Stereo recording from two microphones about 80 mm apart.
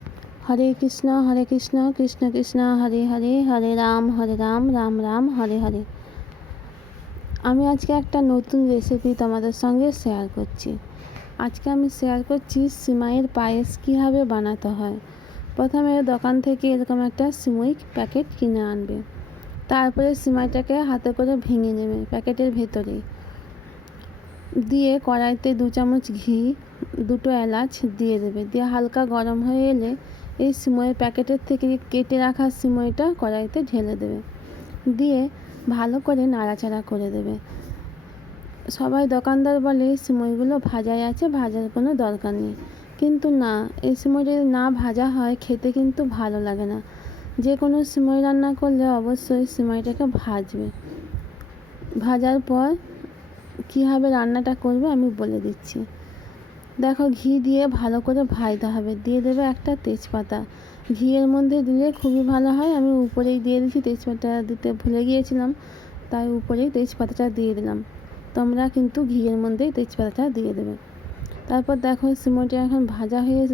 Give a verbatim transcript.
হরে কৃষ্ণ হরে কৃষ্ণ কৃষ্ণ কৃষ্ণ হরে হরে হরে রাম হরে রাম রাম রাম হরে হরে। আমি আজকে একটা নতুন রেসিপি তোমাদের সঙ্গে শেয়ার করছি। আজকে আমি শেয়ার করছি সিমাইয়ের পায়েস কীভাবে বানাতে হয়। প্রথমে দোকান থেকে এরকম একটা সিমুই প্যাকেট কিনে আনবে, তারপরে সিমাইটাকে হাতে করে ভেঙে নেবে প্যাকেটের ভেতরে দিয়ে কড়াইতে দু চামচ ঘি দুটো এলাচ দিয়ে দেবে, দিয়ে হালকা গরম হয়ে এলে এই সিমইয়ের প্যাকেটের থেকে কেটে রাখা সিমইটা কড়াইতে ঢেলে দেবে, দিয়ে ভালো করে নাড়াচাড়া করে দেবে। সবাই দোকানদার বলে সিমইগুলো ভাজাই আছে, ভাজার কোনো দরকার নেই, কিন্তু না, এই সিমই যদি না ভাজা হয় খেতে কিন্তু ভালো লাগে না। যে কোনো সিমই রান্না করলে অবশ্যই সিমইটাকে ভাজবে। ভাজার পর কীভাবে রান্নাটা করবে আমি বলে দিচ্ছি। দেখো, ঘি দিয়ে ভালো করে ভাজতে হবে, দিয়ে দেবে একটা তেজপাতা। ঘিয়ের মধ্যে দিলে খুবই ভালো হয়। আমি উপরেই দিয়ে দিচ্ছি, তেজপাতা দিতে ভুলে গিয়েছিলাম, তাই উপরেই তেজপাতাটা দিয়ে দিলাম। তোমরা কিন্তু ঘিয়ের মধ্যেই তেজপাতাটা দিয়ে দেবে। তারপর দেখো সিমইটা এখন ভাজা হয়ে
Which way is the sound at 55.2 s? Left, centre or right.
Left.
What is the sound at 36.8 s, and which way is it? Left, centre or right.
A woman's voice, left.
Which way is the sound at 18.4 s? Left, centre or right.
Left.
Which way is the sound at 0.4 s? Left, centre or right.
Left.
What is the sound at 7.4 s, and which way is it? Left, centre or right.
Speech, left.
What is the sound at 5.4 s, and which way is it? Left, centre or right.
Speech, left.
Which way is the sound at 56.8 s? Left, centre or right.
Left.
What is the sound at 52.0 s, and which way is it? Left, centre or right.
A woman's voice, left.